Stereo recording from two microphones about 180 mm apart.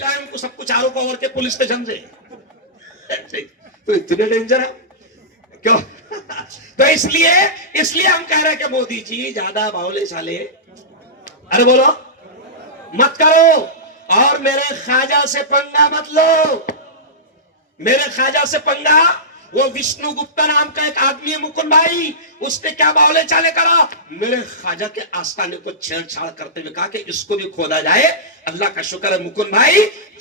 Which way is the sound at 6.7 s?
50° left (ahead or behind).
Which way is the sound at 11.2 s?
50° left (ahead or behind).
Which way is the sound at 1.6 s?
50° left (ahead or behind).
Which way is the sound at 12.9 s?
45° left (ahead or behind).